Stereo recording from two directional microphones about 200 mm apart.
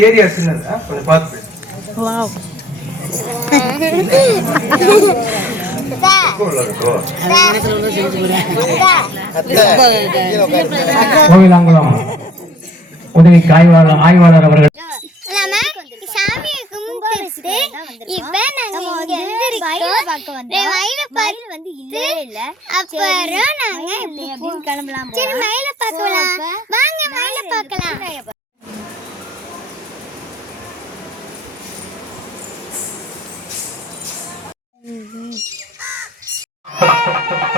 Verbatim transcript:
area சின்னதா கொஞ்சம் பார்த்து வாவ் கோவிலாங்குளம் உதவி ஆய்வாளர் ஆய்வாளர் அவர்கள்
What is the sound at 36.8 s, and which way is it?
Music, 45° right (ahead or behind).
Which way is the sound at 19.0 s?
10° right (ahead or behind).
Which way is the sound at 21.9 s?
Centre (ahead or behind).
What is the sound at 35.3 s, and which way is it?
Bird, 15° right (ahead or behind).